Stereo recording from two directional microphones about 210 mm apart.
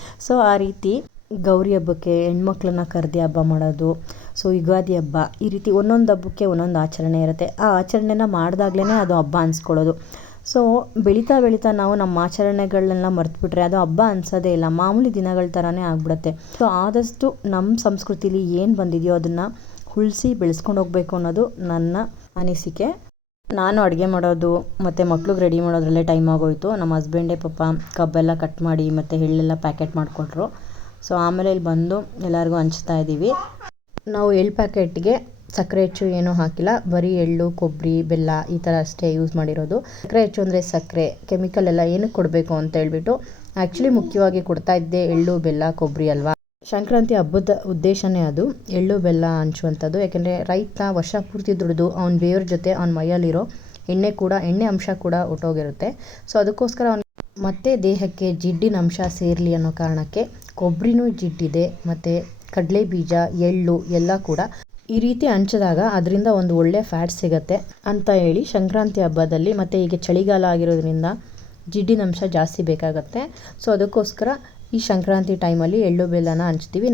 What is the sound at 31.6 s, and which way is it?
Speech, centre (ahead or behind).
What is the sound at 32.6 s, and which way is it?
Speech, 25° left (ahead or behind).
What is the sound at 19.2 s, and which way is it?
Speech, 35° left (ahead or behind).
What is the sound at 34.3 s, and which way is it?
A woman's voice, 20° left (ahead or behind).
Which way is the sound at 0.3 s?
35° left (ahead or behind).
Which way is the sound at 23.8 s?
30° left (ahead or behind).